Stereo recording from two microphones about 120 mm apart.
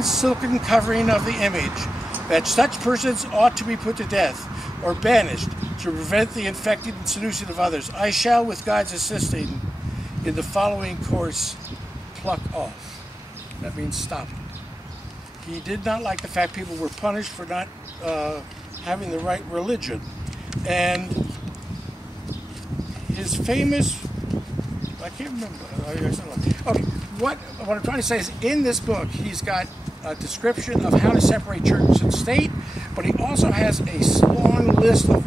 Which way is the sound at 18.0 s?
5° right (ahead or behind).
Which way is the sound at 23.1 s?
5° right (ahead or behind).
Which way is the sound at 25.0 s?
Centre (ahead or behind).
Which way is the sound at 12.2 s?
20° right (ahead or behind).